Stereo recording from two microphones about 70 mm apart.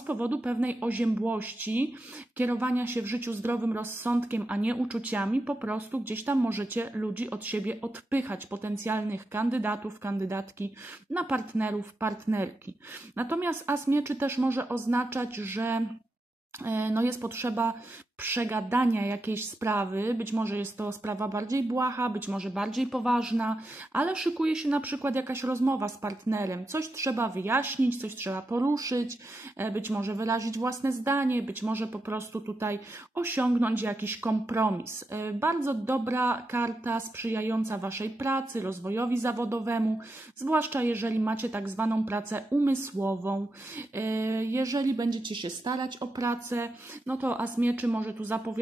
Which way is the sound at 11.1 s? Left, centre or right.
Right.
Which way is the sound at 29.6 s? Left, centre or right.
Right.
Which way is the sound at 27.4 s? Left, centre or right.
Right.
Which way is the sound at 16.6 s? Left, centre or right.
Right.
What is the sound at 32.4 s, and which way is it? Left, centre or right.
A woman's voice, right.